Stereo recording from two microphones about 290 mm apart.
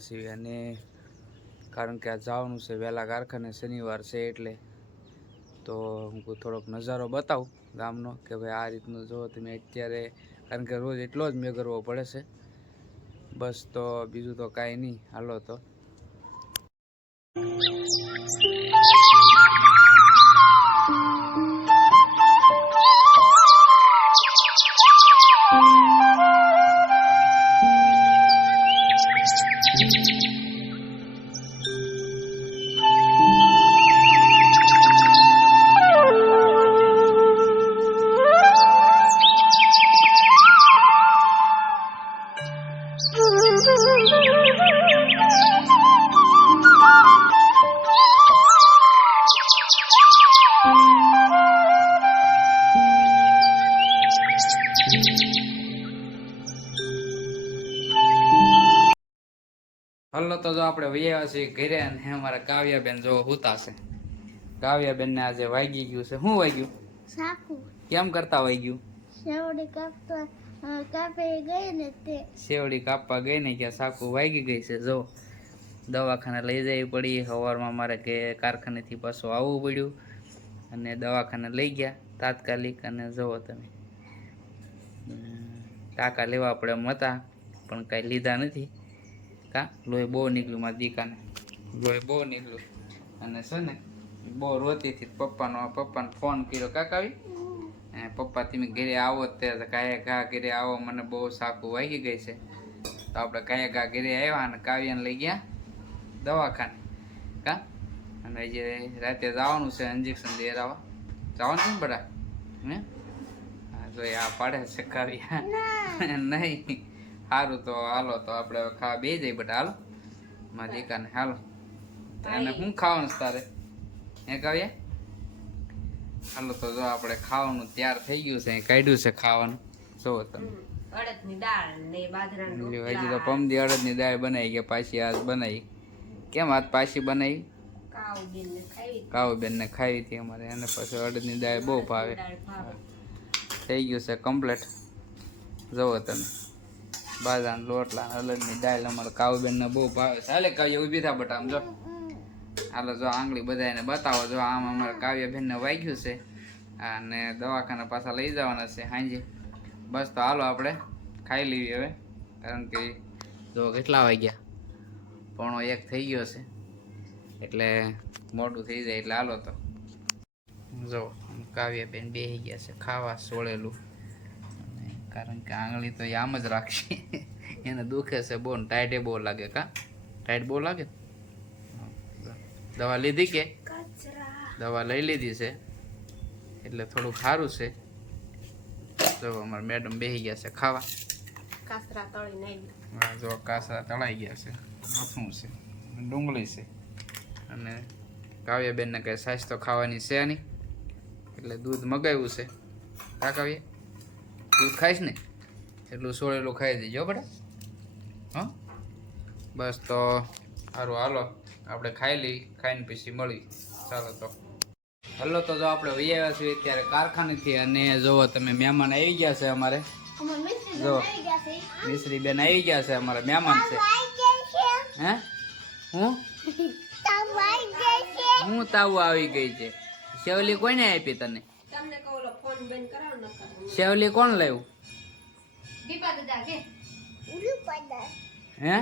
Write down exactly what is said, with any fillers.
અને કારણ કે આ જવાનું છે વહેલા કારખાને શનિવાર છે એટલે તો હું થોડોક નજારો બતાવું ગામનો કે ભાઈ આ રીતનું જો તમે અત્યારે, કારણ કે રોજ એટલો જ મેં કરવો પડે છે બસ, તો બીજું તો કાંઈ નહીં. હાલો તો હલો તો જો આપણે વૈયા છીએ ઘરે અને અમારા કાવ્યાબેન જો હુતા છે. કાવ્યાબેન ને આજે વાગી ગયું છે. શું વાગ્યું? સાકુ. કેમ કરતા વાગ્યું? શેવડી કાપવા કાપી ગઈ ને તે શેવડી કાપવા ગઈ ને કે સાકુ વાગી ગઈ છે. જો દવાખાને લઈ જવી પડી. સવારમાં મારે કે કારખાનેથી પાછું આવવું પડ્યું અને દવાખાને લઈ ગયા તાત્કાલિક. અને જુઓ તમે ટાંકા લેવા પડે એમ હતા પણ કાંઈ લીધા નથી. કા લોહી બહુ નીકળ્યું મારા દીકાને, લોહી બહુ નીકળ્યું. અને છે ને બહુ રોતી હતી. પપ્પાનો પપ્પાને ફોન કર્યો, કાકા આવી પપ્પા તમે ઘરે આવો તે કાયા ઘા ઘરે આવો, મને બહુ સાકું વાગી ગઈ છે. તો આપણે કાયા ઘા ઘરે આવ્યા અને કાવ્યાને લઈ ગયા દવાખાને. કા અને જે રાતે જવાનું છે ઇન્જેક્શન દેરાવા જવાનું છે ને બધા હે. હા તો આ પાડે છે કાવ્યા નહીં. સારું તો હાલો તો આપણે ખાવા બે જઈએ બધા. હાલો મારા દીકાને હાલો. એને શું ખાવાનું છે તારે હે કાવ્યા? હાલો તો જો આપણે ખાવાનું તૈયાર થઈ ગયું છે. કાઢ્યું છે ખાવાનું. જો તમે અડદની દાળ ને બાજરાનો રોટલા. હજી તો પમદી અડદની દાળ બનાવી ગયા પાછી આજ બનાવી. કેમ આજ પાછી બનાવી? કાવુબેન ને ખાવી હતી અમારે. એને પછી અડદની દાળ બહુ ભાવે. થઈ ગયું છે કમ્પ્લીટ. જુઓ તમે બાજરાના લોટલા અલગની દાળ અમારે કાવુબેન ને બહુ ભાવે. ચાલે કાવ્યા ઉભી થા બટા આમ જો. હાલો જો આંગળી બધાને બતાવો. જો આમ અમારે કાવ્યાબેન ને વાગ્યું છે અને દવાખાના પાછા લઈ જવાના છે સાંજે. બસ તો હાલો આપણે ખાઈ લેવી હવે, કારણ કે જો કેટલા વાગ્યા પોણો એક થઈ ગયો છે એટલે મોડું થઈ જાય. એટલે હાલો તો જો કાવ્યાબેન બેસી ગયા છે ખાવા સોળેલું, કારણ કે આંગળી તો એ આમ જ રાખશે. એને દુખે છે બહુ, ટાઈટે બહુ લાગે. કા ટાઈટ બહુ લાગે? દવા લીધી કે? દવા લઈ લીધી છે એટલે થોડું સારું છે. જો અમારા મેડમ બેસી ગયા છે ખાવા. કાસરા તળી હા જો કાસરા તળાઈ ગયા છે. રસું છે, ડુંગળી છે. અને કાવ્યાબેનને કંઈ સાસ તો ખાવાની છે નહીં એટલે દૂધ મગાવ્યું છે. કા કાવ્યા દૂધ ખાઈશ ને એટલું સોળેલું ખાઈ દેજો બડા. હા બસ તો સારું હાલો આપણે ખાઈ લઈ, ખાઈને પછી મળી. ચાલો તો હલો તો જો આપણે વહી આવ્યા છીએ અત્યારે કારખાનેથી. અને જોવો તમે મહેમાન આવી ગયા છે અમારે. જો મિશ્રી બેન આવી ગયા છે અમારા મહેમાન છે. હે હું હું તાવ આવી ગઈ છે. શેવલી કોઈને આપી તને? શેવલી કોણ લાવ્યું? હે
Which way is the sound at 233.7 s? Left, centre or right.
Centre.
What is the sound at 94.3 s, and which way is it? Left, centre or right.
Speech, centre.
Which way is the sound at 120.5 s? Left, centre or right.
Centre.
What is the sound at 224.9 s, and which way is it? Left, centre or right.
A child's voice, centre.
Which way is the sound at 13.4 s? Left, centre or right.
Centre.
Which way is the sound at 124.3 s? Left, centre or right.
Centre.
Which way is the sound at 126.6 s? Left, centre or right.
Centre.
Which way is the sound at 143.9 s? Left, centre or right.
Centre.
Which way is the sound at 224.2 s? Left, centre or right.
Centre.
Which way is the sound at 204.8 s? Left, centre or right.
Centre.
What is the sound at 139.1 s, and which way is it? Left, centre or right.
Speech, centre.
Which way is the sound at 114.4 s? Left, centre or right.
Centre.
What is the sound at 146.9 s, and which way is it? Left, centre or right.
Cutlery, centre.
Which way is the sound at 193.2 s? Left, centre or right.
Centre.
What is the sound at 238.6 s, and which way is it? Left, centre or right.
Speech, centre.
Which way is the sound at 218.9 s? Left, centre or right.
Centre.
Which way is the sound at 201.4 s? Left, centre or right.
Centre.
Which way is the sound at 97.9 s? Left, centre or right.
Centre.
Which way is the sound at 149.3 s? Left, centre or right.
Centre.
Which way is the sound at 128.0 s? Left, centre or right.
Centre.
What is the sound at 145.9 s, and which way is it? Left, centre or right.
Speech, centre.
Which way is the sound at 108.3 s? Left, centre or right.
Centre.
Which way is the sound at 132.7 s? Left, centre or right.
Centre.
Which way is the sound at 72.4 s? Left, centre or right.
Centre.